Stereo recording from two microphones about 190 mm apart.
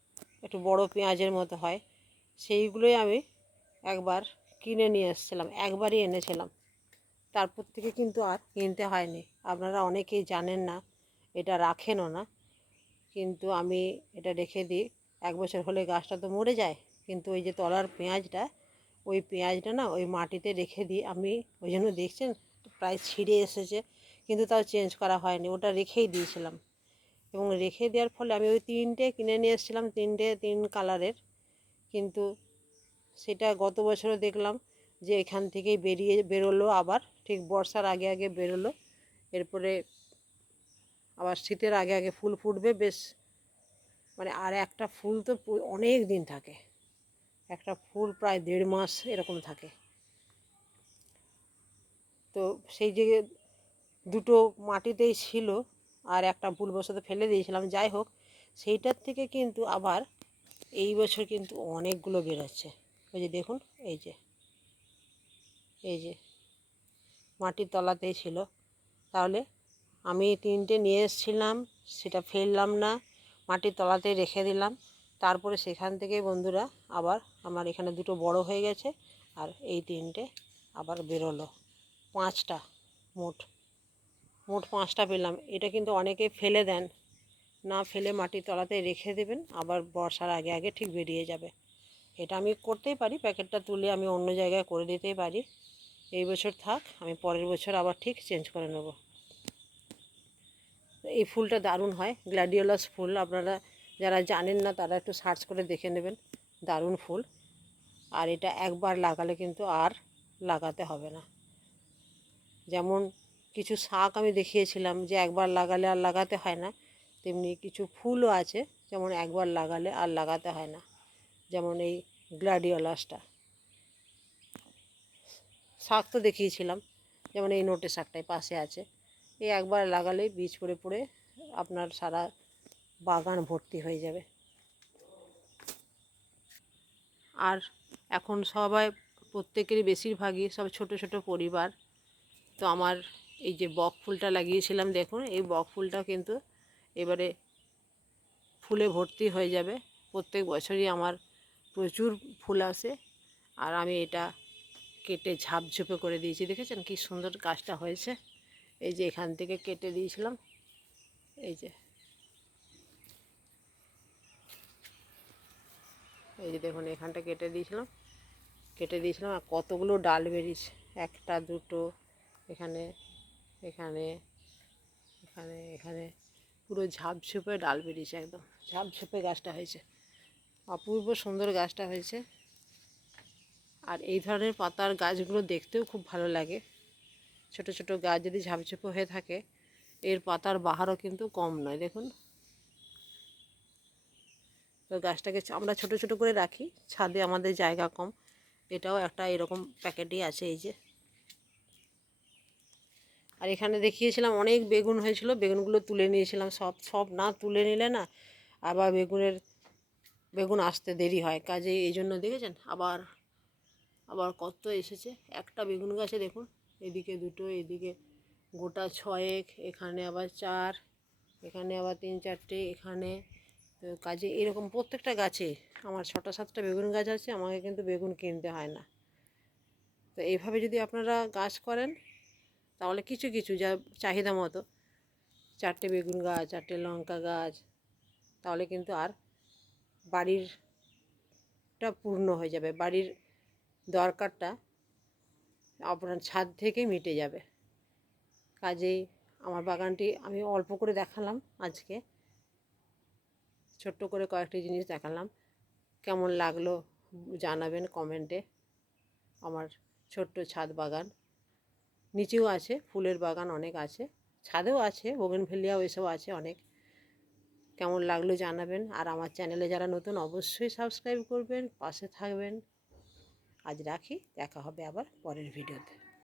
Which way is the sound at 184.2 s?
5° right (ahead or behind).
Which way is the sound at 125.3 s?
5° left (ahead or behind).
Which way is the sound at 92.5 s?
15° right (ahead or behind).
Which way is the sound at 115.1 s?
5° right (ahead or behind).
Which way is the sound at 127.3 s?
5° right (ahead or behind).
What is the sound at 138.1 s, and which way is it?
Speech, centre (ahead or behind).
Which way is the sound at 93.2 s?
15° right (ahead or behind).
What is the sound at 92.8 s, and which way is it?
Speech, centre (ahead or behind).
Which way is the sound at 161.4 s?
10° right (ahead or behind).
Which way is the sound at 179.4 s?
5° right (ahead or behind).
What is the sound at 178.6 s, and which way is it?
Speech, 30° right (ahead or behind).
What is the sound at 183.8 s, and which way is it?
Speech, 5° right (ahead or behind).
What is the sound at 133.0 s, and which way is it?
Speech, 15° right (ahead or behind).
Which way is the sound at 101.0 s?
Centre (ahead or behind).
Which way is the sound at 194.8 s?
10° right (ahead or behind).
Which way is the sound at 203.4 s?
5° left (ahead or behind).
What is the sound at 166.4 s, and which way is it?
Speech, centre (ahead or behind).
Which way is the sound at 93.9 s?
Centre (ahead or behind).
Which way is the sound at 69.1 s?
5° left (ahead or behind).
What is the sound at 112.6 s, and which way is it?
Speech, centre (ahead or behind).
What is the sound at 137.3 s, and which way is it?
Speech, centre (ahead or behind).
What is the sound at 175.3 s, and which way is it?
Speech, centre (ahead or behind).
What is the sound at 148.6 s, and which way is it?
Speech, 5° right (ahead or behind).